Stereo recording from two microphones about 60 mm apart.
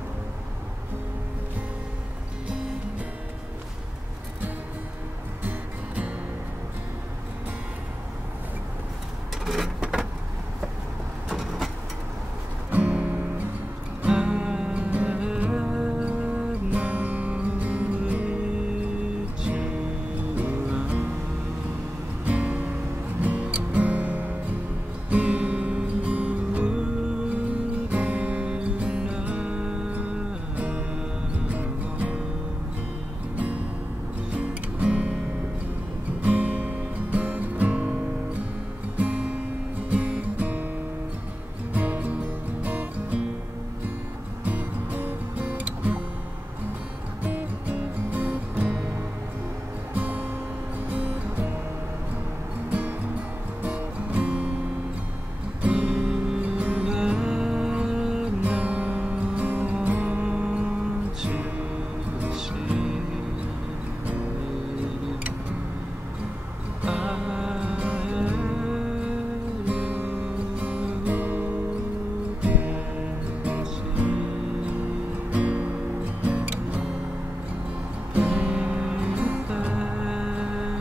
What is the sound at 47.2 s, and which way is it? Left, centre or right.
Music, right.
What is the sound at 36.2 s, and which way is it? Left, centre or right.
Music, right.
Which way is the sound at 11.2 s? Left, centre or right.
Centre.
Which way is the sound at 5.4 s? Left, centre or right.
Right.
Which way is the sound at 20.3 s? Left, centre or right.
Right.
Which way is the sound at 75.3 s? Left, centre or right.
Right.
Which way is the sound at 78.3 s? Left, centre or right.
Centre.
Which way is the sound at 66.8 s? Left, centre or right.
Centre.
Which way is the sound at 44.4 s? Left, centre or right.
Right.